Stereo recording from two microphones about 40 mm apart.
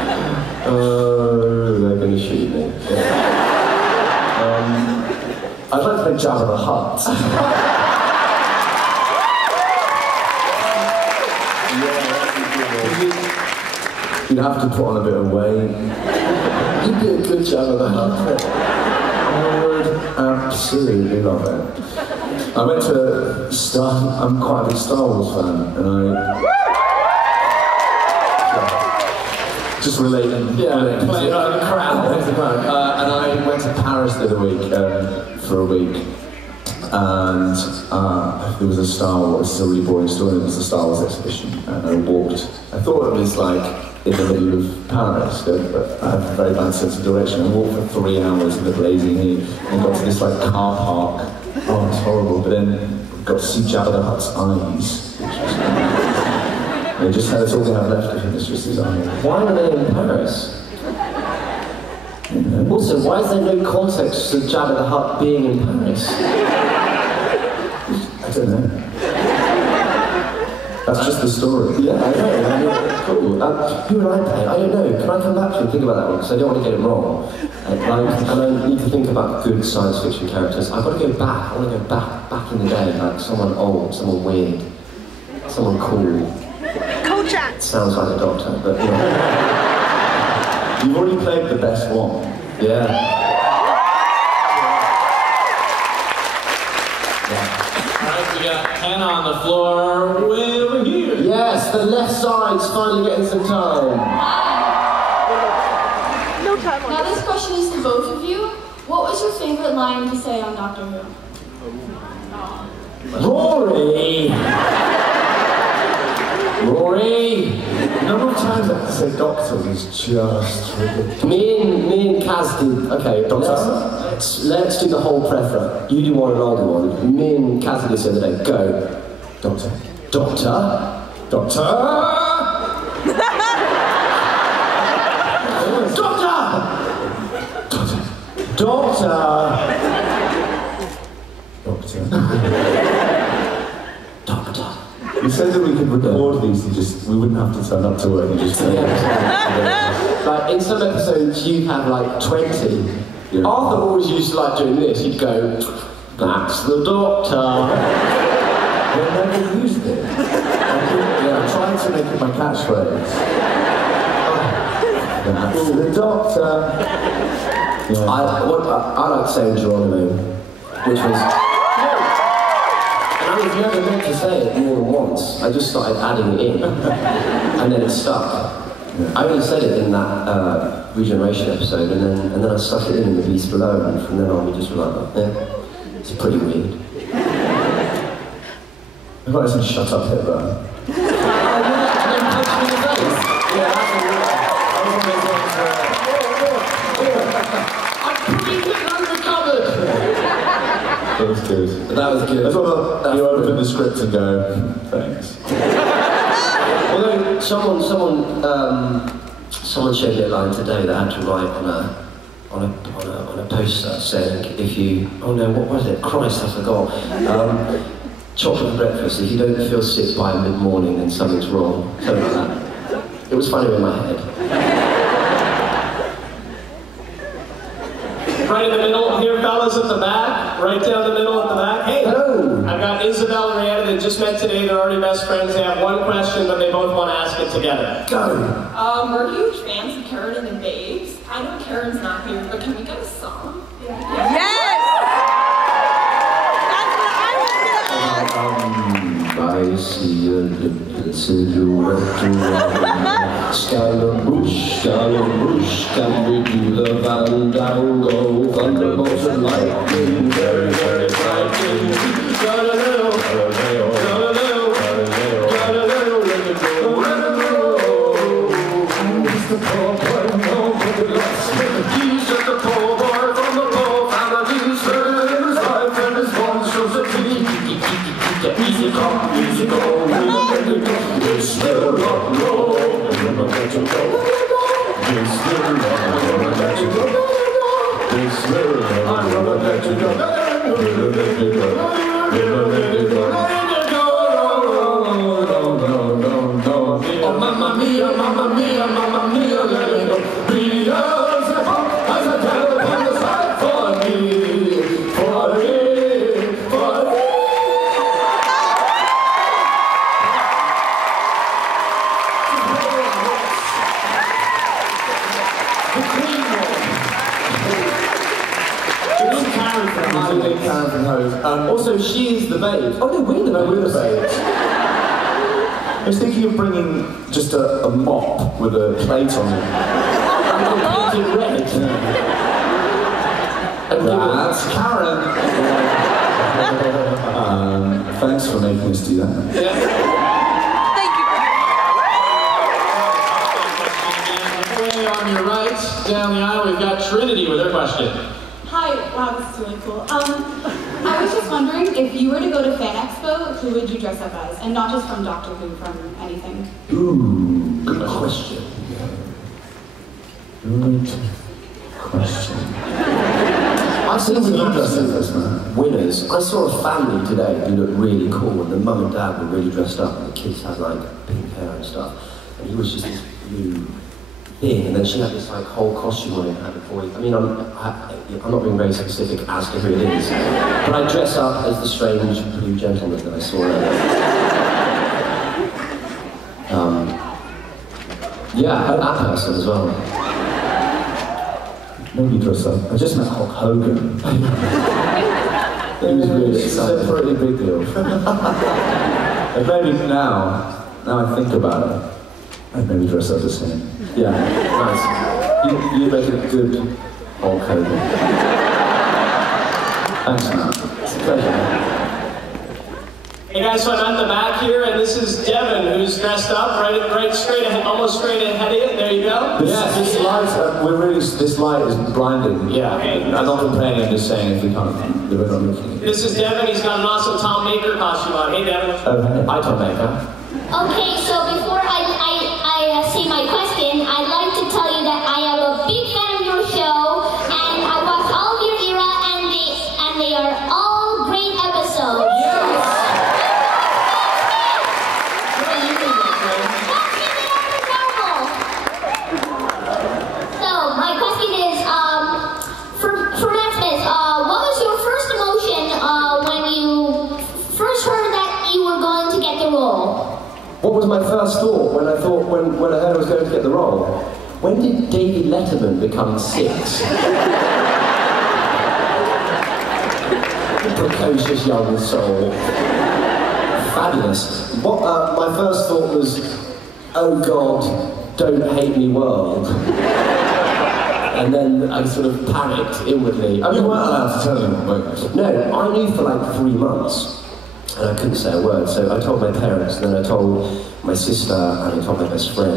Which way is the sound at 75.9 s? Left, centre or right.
Centre.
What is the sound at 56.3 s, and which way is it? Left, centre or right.
Chuckle, left.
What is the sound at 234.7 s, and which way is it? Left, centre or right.
A man's voice, centre.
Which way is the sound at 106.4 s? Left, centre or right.
Left.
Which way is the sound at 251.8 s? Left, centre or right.
Centre.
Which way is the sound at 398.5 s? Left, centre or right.
Centre.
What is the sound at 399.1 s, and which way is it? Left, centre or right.
A man's voice, left.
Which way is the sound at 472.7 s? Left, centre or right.
Centre.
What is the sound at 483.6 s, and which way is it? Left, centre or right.
A man's voice, centre.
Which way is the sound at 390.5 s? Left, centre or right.
Centre.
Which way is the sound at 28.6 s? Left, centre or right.
Centre.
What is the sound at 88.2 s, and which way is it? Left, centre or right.
A man's voice, centre.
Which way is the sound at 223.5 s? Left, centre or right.
Centre.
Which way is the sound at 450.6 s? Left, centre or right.
Centre.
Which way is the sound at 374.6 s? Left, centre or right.
Centre.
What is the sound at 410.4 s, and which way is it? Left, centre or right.
Speech, centre.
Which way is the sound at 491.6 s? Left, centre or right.
Left.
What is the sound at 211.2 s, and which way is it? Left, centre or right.
A man's voice, centre.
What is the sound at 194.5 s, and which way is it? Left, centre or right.
Applause, centre.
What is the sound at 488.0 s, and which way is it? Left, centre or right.
A man's voice, centre.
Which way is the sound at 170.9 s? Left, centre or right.
Centre.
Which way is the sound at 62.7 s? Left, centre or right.
Centre.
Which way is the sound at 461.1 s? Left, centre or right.
Centre.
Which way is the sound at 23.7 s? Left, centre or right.
Centre.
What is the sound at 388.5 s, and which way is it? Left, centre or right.
A man's voice, centre.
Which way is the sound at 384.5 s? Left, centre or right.
Centre.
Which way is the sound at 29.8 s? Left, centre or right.
Centre.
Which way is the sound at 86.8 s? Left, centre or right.
Centre.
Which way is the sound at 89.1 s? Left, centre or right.
Centre.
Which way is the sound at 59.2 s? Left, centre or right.
Centre.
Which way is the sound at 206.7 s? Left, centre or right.
Centre.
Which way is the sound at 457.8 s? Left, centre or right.
Centre.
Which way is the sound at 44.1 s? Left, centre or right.
Centre.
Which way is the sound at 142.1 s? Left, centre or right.
Left.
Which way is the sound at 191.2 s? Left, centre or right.
Left.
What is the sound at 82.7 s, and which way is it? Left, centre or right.
A man's voice, centre.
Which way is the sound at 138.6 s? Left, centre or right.
Left.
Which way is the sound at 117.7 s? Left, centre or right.
Centre.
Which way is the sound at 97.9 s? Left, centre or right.
Centre.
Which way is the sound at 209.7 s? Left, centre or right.
Centre.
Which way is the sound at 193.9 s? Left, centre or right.
Centre.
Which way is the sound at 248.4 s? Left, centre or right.
Centre.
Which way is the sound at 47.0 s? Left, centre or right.
Centre.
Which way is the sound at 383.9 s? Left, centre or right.
Centre.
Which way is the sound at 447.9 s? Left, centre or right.
Centre.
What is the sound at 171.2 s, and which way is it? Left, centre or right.
Crowd, centre.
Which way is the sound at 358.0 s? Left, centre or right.
Centre.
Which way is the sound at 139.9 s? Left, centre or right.
Centre.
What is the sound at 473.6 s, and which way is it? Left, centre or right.
Chatter, centre.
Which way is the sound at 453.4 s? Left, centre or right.
Centre.